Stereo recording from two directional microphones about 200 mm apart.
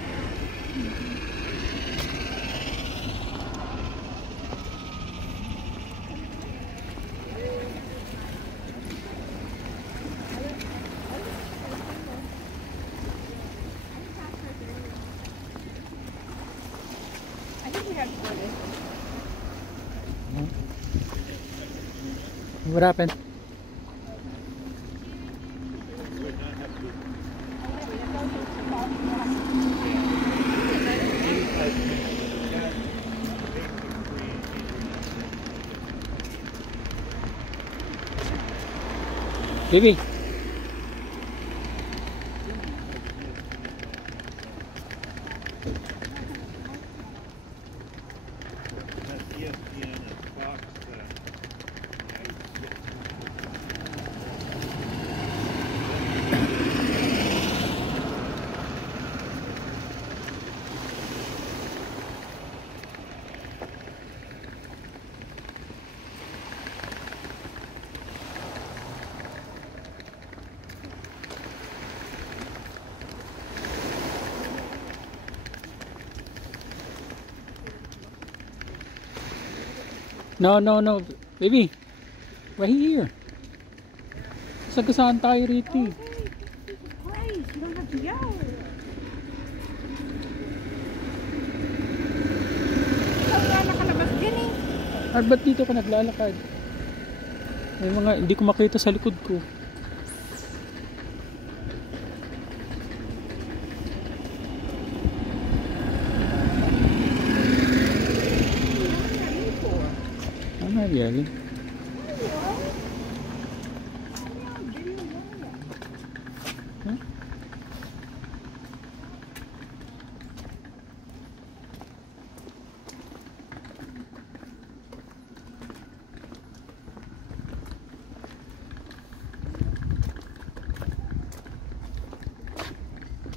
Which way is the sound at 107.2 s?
45° right (ahead or behind).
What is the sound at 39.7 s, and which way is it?
Speech, 30° left (ahead or behind).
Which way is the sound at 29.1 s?
15° left (ahead or behind).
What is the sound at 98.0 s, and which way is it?
Speech, 30° left (ahead or behind).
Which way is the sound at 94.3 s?
35° left (ahead or behind).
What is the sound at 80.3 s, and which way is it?
A man's voice, 25° left (ahead or behind).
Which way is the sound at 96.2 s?
45° left (ahead or behind).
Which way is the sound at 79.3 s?
55° right (ahead or behind).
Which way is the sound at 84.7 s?
25° left (ahead or behind).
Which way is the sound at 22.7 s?
15° left (ahead or behind).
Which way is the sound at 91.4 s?
55° right (ahead or behind).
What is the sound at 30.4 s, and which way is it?
Vehicle, 50° left (ahead or behind).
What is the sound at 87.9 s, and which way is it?
Run, 55° right (ahead or behind).